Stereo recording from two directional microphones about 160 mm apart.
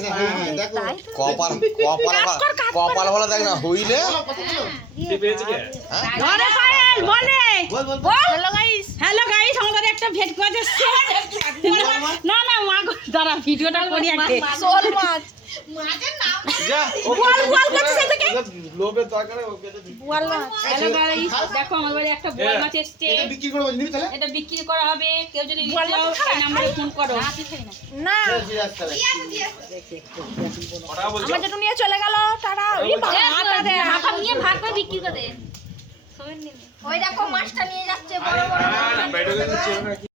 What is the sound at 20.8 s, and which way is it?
A woman's voice, 35° right (ahead or behind).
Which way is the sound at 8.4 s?
25° left (ahead or behind).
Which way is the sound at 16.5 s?
5° right (ahead or behind).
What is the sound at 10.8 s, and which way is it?
Speech, 35° right (ahead or behind).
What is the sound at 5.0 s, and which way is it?
Speech, 10° left (ahead or behind).